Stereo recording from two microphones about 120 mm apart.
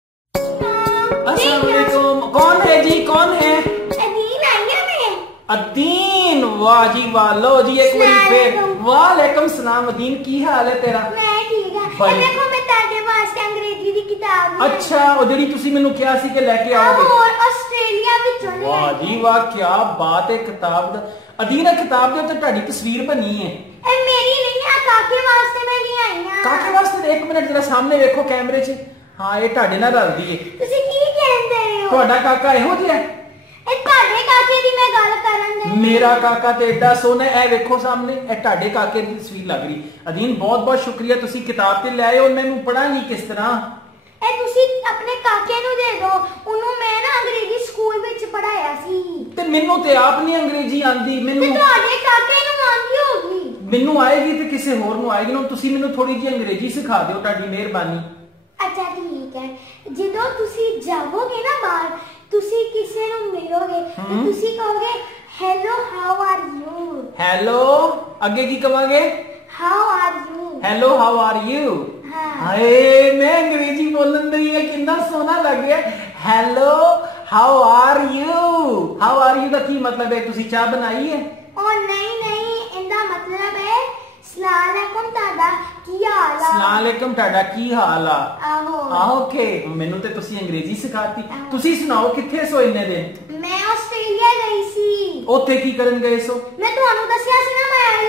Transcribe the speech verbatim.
अस्सलामुअलैकुम। कौन है जी, कौन है? अदीन आई है। अदीन, वाह जी वाह। लो जी एक बार फिर वालेकुम सलाम। अदीन की हाल है तेरा? मैं ठीक है। देखो मैं ताजे वास्ते अंग्रेजी दी किताब। अच्छा, ओ जेडी तुसी मेनू किया सी के लेके आओगे और ऑस्ट्रेलिया विचों। वाह जी वाह, क्या बात है। किताब दा अदीन है, किताब दे उत्ते ਤੁਹਾਡੀ तस्वीर बनी है। ए मेरी नहीं है, काके वास्ते मैं ले आई हां। काके वास्ते? एक मिनट जरा सामने देखो कैमरे च। हां, ये ਤੁਹਾਡੇ ਨਾਲ ਰਲਦੀ है। ਤੁਸੀਂ ਕੀ ਕਹਿੰਦੇ ਹੋ? ਤੁਹਾਡਾ ਕਾਕਾ ਇਹੋ ਜਿਹਾ? ਇਹ ਤੁਹਾਡੇ ਕਾਕੇ ਦੀ ਮੈਂ ਗੱਲ ਕਰਨ ਦੇ। ਮੇਰਾ ਕਾਕਾ ਤੇ ਐਡਾ ਸੋਹਣਾ ਹੈ। ਵੇਖੋ ਸਾਹਮਣੇ, ਇਹ ਤੁਹਾਡੇ ਕਾਕੇ ਦੀ ਤਸਵੀਰ ਲੱਗ ਰਹੀ। ਅਦੀਨ ਬਹੁਤ ਬਹੁਤ ਸ਼ੁਕਰੀਆ, ਤੁਸੀਂ ਕਿਤਾਬ ਤੇ ਲੈ ਆਏ ਹੋ। ਮੈਨੂੰ ਪੜਾਂਗੀ ਕਿਸ ਤਰ੍ਹਾਂ? ਇਹ ਤੁਸੀਂ ਆਪਣੇ ਕਾਕੇ ਨੂੰ ਦੇ ਦਿਓ, ਉਹਨੂੰ ਮੈਂ ਨਾ ਅੰਗਰੇਜ਼ੀ ਸਕੂਲ ਵਿੱਚ ਪੜਾਇਆ ਸੀ। ਤੇ ਮੈਨੂੰ ਤੇ ਆਪ ਨਹੀਂ ਅੰਗਰੇਜ਼ੀ ਆਂਦੀ। ਮੈਨੂੰ ਤੇ ਤੁਹਾਡੇ ਕਾਕੇ ਨੂੰ ਆਂਦੀ ਹੋਗੀ। ਮੈਨੂੰ ਆਏਗੀ ਤੇ ਕਿਸੇ ਹੋਰ ਨੂੰ ਆਏਗੀ ਨਾ। ਤੁਸੀਂ ਮੈਨੂੰ ਥੋੜੀ ਜਿਹੀ ਅੰਗਰੇਜ਼ੀ ਸਿਖਾ ਦਿਓ, ਤੁਹਾਡੀ ਮਿਹਰਬਾਨੀ। अच्छा ठीक है, ਜਦੋਂ ਤੁਸੀਂ ਜਾਵੋਗੇ ਨਾ ਬਾਹਰ, ਤੁਸੀਂ ਕਿਸੇ ਨੂੰ ਮਿਲੋਗੇ ਤੇ ਤੁਸੀਂ ਕਹੋਗੇ hello how are you. Hello, ਅੱਗੇ ਕੀ ਕਹਾਂਗੇ? How are you. Hello how are you. ਹਾਏ ਮੈਂ ਅੰਗਰੇਜ਼ੀ ਬੋਲਣ ਦੀ ਹੈ, ਕਿੰਨਾ ਸੋਹਣਾ ਲੱਗ ਰਿਹਾ। Hello how are you. How are you ਦਾ ਕੀ ਮਤਲਬ ਹੈ? ਤੁਸੀਂ ਚਾਹ ਬਣਾਈ ਹੈ? ਉਹ ਨਹੀਂ ਨਹੀਂ, ਇਹਦਾ ਮਤਲਬ ਹੈ ਸਲਾਮੁਅਲੈਕੁਮ, ਤੁਹਾਡਾ ਕੀ ਹਾਲ ਆ? ਸਲਾਮੁਅਲੈਕੁਮ, ਤੁਹਾਡਾ ਕੀ ਹਾਲ ਆ? ਆਹੋ ਆਹੋ। ਓਕੇ, ਮੈਨੂੰ ਤੇ ਤੁਸੀਂ ਅੰਗਰੇਜ਼ੀ ਸਿਖਾਤੀ। ਤੁਸੀਂ ਸੁਣਾਓ ਕਿੱਥੇ ਸੋ ਇੰਨੇ ਦਿਨ? ਮੈਂ ਆਸਟ੍ਰੇਲੀਆ ਗਈ ਸੀ। ਉੱਥੇ ਕੀ ਕਰਨ ਗਏ ਸੋ? ਮੈਂ ਤੁਹਾਨੂੰ ਦੱਸਿਆ ਸੀ ਨਾ, ਮੈਂ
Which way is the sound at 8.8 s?
40° left (ahead or behind).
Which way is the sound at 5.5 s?
35° left (ahead or behind).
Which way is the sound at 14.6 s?
35° left (ahead or behind).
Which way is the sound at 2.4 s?
35° left (ahead or behind).